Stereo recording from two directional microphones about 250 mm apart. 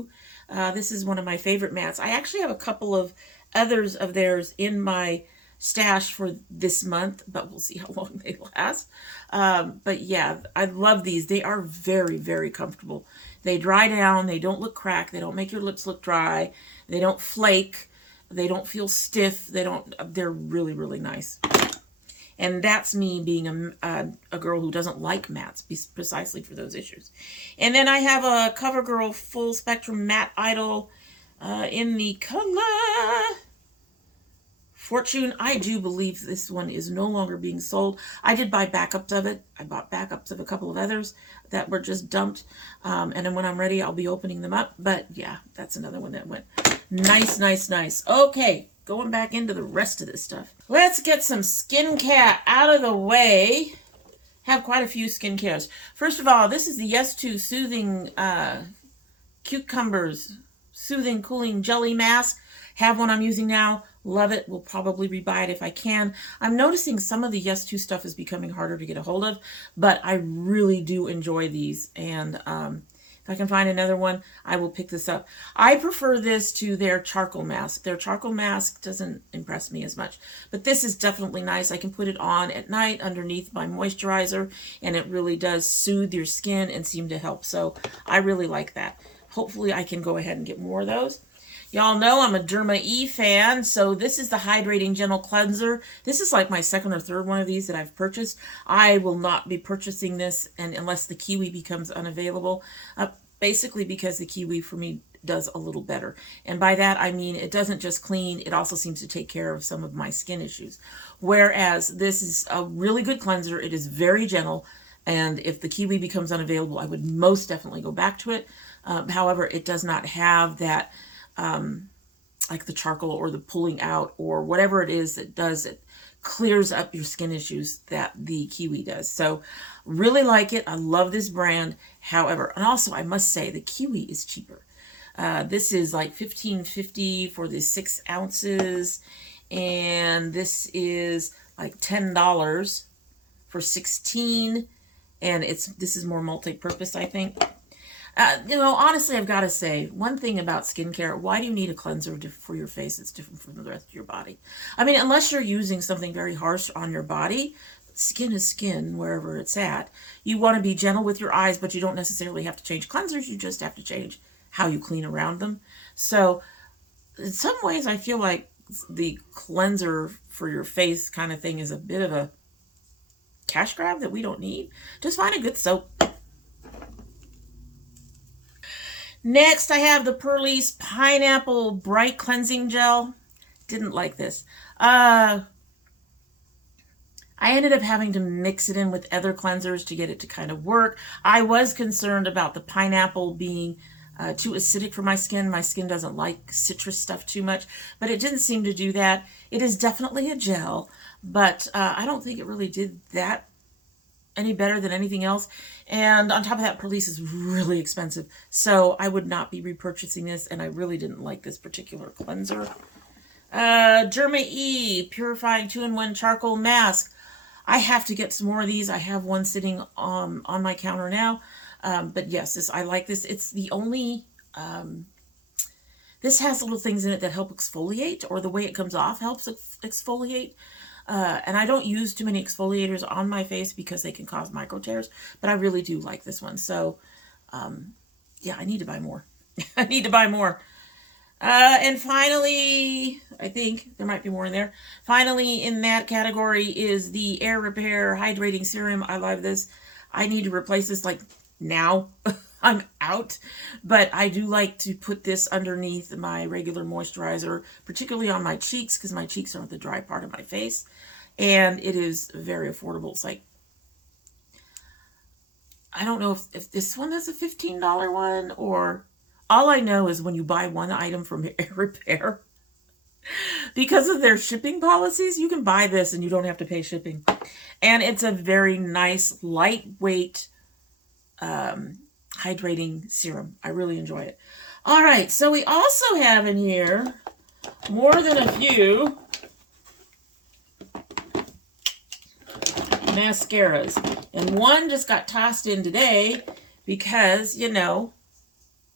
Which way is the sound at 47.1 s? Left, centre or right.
Centre.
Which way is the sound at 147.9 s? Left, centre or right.
Centre.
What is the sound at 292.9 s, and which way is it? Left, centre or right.
Speech, right.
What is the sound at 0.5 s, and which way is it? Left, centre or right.
Speech, centre.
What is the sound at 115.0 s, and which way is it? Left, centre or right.
Speech, centre.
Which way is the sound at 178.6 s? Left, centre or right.
Centre.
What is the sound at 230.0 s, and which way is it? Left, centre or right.
Speech, centre.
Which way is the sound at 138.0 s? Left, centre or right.
Centre.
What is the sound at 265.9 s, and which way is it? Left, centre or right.
Speech, centre.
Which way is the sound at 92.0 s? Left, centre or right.
Centre.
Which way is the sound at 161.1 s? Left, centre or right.
Centre.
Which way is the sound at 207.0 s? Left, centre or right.
Centre.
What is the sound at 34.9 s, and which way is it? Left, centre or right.
Speech, centre.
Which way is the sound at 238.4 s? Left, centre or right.
Centre.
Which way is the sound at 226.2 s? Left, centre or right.
Centre.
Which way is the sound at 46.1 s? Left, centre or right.
Centre.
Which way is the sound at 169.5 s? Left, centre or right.
Centre.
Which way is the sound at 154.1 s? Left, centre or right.
Centre.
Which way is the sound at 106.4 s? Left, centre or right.
Centre.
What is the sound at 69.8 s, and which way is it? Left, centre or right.
Speech, centre.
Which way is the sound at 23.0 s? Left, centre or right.
Centre.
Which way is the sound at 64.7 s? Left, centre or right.
Centre.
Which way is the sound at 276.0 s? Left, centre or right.
Centre.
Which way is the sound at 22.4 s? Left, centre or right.
Centre.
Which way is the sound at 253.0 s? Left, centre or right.
Centre.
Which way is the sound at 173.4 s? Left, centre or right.
Centre.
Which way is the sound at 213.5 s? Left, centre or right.
Centre.